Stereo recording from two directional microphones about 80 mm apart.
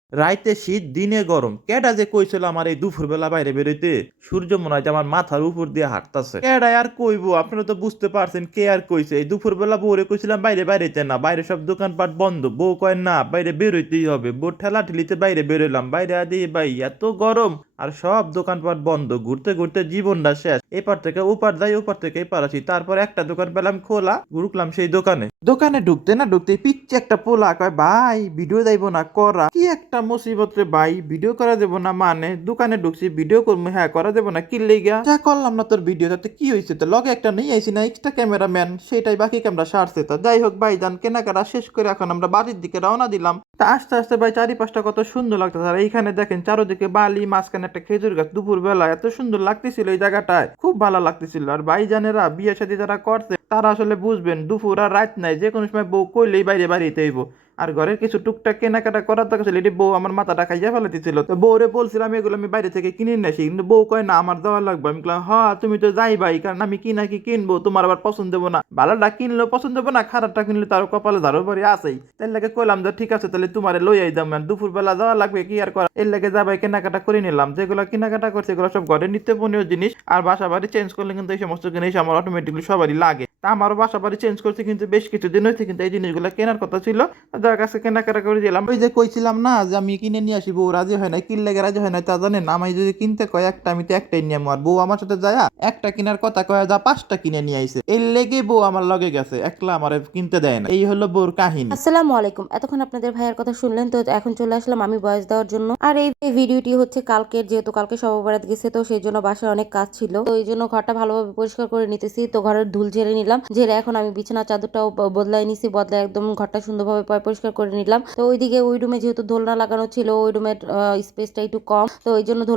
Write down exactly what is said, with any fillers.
রাইতে শীত দিনে গরম, কেডা যে কইছিল আমার এই দুপুরবেলা বাইরে বেরোইতে? সূর্য মনে হয় আমার মাথার উপর দিয়ে হাঁটতেছে। কেডা আর কইবো, আপনারা তো বুঝতে পারছেন কে আর কইছে। এই দুপুরবেলা বউরে কইছিলাম বাইরে বাইরেতে না, বাইরে সব দোকানপাট বন্ধ। বউ কয় না বাইরে বেরোইতেই হবে। বউ ঠেলা ঠেলিতে বাইরে বেরোলাম, বাইরে আদি ভাই এত গরম আর সব দোকানপাট বন্ধ। ঘুরতে ঘুরতে জীবনটা শেষ। এপার থেকে ওপার যাই, ওপার থেকে এপার আসি। তারপর একটা দোকান পেলাম খোলা, ঢুকলাম সেই দোকানে। দোকানে ঢুকতে না ঢুকতে পিচ্ছে একটা পোলা কয় ভাই ভিডিও যাইবো না করা। কি একটা মুসিবত রে ভাই, ভিডিও করা যাবো না মানে? দোকানে ঢুকছি ভিডিও করবো, হ্যাঁ করা যাবো না কি লেগা? যা করলাম না তোর ভিডিও, তাতে কি হয়েছে? তো লগে একটা নিয়ে আইসি না এক্সট্রা ক্যামেরাম্যান, সেটাই বাকি ক্যামেরা সারছে। তা যাই হোক ভাই যান, কেনাকাটা শেষ করে এখন আমরা বাড়ির দিকে রওনা দিলাম। তা আস্তে আস্তে ভাই চারিপাশটা কত সুন্দর লাগতেছে। আর এইখানে দেখেন চারোদিকে বালি, মাঝখানে একটা খেজুর গাছ। দুপুর বেলা এত সুন্দর লাগতেছিল এই জায়গাটায়, খুব ভালো লাগতেছিল। আর ভাইজানেরা বিয়ে শাদী যারা করছে তারা আসলে বুঝবেন দুপুর আর রাত নাই, যে কোনো সময় বউ কইলেই বাইরে বাড়িতে আইব। আর ঘরের কিছু টুকটাক কেনাকাটা করার দরকার ছিল, এটি বউ আমার মাথাটা খাইয়া ফেলাতেছিল। তো বউরে বলছিলাম এগুলো আমি বাইরে থেকে কিনে নিয়ে আসি, কিন্তু বউ কয় না আমার দেওয়া লাগবে। আমি বললাম হ্যাঁ তুমি তো যাই ভাই, কারণ আমি কিনা কি কিনবো, তোমার আবার পছন্দ দেবো না। ভালোটা কিনলেও পছন্দ দেবো না, খারাপটা কিনলে তার কপালে ধারো বাড়ি আসেই। তাই লাগে কইলাম যে ঠিক আছে তাহলে তোমার লই আই দাম, দুপুর বেলা যাওয়া লাগবে কি আর করা। এর লাগে যাবাই কেনাকাটা করে নিলাম। যেগুলো কেনাকাটা করছে এগুলো সব ঘরে নিত্যপণ্যের জিনিস। আর বাসা বাড়ি চেঞ্জ করলে কিন্তু এই সমস্ত জিনিস আমার অটোমেটিকলি সবারই লাগে। তা আমারও বাসা বাড়ি চেঞ্জ করছে কিন্তু বেশ কিছুদিন হয়েছে, কিন্তু এই জিনিসগুলো কেনার কথা ছিল, যার কাছে কেনাকাটা করে দিলাম। ওই যে কইছিলাম না যে আমি কিনে নিয়ে আসি, বউ রাজি হয় না। কিনলে রাজি হয় না তা জানেন? আমি যদি কিনতে কয় একটা, আমি তো একটাই নিয়ে আর বউ আমার সাথে যায় একটা কেনার কথা কয় যা পাঁচটা কিনে নিয়ে আইছে। এর লেগে বউ আমার লগে গেছে, একলা আমার কিনতে দেয় না। এই হলো বউর কাহিনী। আসসালামু আলাইকুম। এতক্ষণ আপনাদের ভাইয়ের কথা শুনলেন, তো এখন চলে আসলাম আমি ভয়েস দেওয়ার জন্য। আর এই ভিডিওটি হচ্ছে কালকের, যেহেতু কালকে শবে বরাত গেছে তো সেই জন্য বাসায় অনেক কাজ ছিল, তো এই জন্য ঘরটা ভালোভাবে পরিষ্কার করে নিতেছি। তো ঘরের ধুল ঝেড়ে নিলাম, ঝেড়ে এখন আমি বিছানা চাদরটাও বদলাই নিছি, বদলাই একদম ঘরটা সুন্দরভাবে পরিষ্কার করে নিলাম। তো ওইদিকে ওই রুমে যেহেতু দোলনা লাগানো ছিল, ওই রুমের স্পেসটা একটু কম, তো ওই জন্য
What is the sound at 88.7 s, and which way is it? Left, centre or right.
Speech, right.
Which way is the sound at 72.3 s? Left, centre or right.
Right.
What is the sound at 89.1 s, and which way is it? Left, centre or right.
Speech, right.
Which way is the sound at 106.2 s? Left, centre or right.
Right.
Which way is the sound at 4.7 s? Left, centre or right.
Right.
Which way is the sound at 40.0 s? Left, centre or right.
Right.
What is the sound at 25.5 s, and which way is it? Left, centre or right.
Speech, right.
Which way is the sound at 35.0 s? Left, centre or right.
Right.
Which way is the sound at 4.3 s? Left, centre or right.
Right.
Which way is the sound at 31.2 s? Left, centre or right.
Right.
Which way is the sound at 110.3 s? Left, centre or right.
Right.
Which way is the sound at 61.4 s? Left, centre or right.
Right.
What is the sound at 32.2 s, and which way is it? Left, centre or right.
Speech, right.